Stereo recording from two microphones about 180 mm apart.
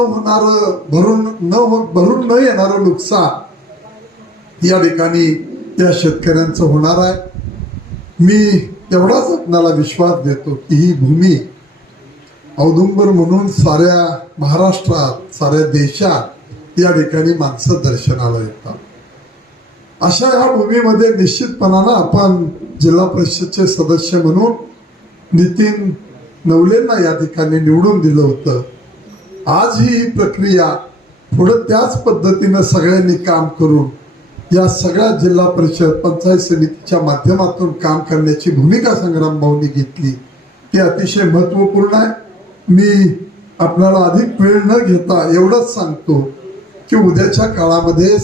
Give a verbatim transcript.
होणार भरून न भरून न येणारं नुकसान या ठिकाणी या शेतकऱ्यांचं होणार आहे. मी एवढाच आपल्याला विश्वास देतो की ही भूमी औदुंबर म्हणून साऱ्या महाराष्ट्रात साऱ्या देशात या ठिकाणी माणसं दर्शनाला येतात. अशा या भूमीमध्ये निश्चितपणानं आपण जिल्हा परिषदचे सदस्य म्हणून नितीन नवलेंना या ठिकाणी निवडून दिलं होतं. आज ही प्रक्रिया पुढे त्याच पद्धतीनं सगळ्यांनी काम करून या सगळ्या जिल्हा परिषद पंचायत समितीच्या माध्यमातून काम करण्याची भूमिका संग्राम भाऊंनी घेतली ती अतिशय महत्त्वपूर्ण आहे. मी आपल्याला अधिक वेळ न घेता एवढंच सांगतो की उद्याच्या काळामध्ये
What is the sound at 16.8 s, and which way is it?
A man's voice, 30° right (ahead or behind).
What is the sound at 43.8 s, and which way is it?
A man's voice, 30° right (ahead or behind).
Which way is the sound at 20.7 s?
30° right (ahead or behind).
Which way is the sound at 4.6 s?
30° right (ahead or behind).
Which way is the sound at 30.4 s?
30° right (ahead or behind).